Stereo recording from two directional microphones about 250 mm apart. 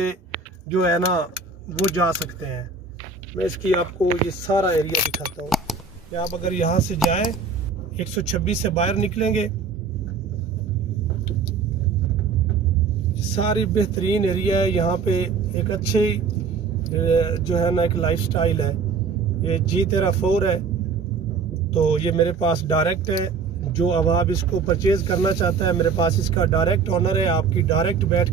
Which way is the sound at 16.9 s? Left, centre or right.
Centre.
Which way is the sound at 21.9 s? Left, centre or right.
Left.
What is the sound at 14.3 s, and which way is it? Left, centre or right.
Speech, left.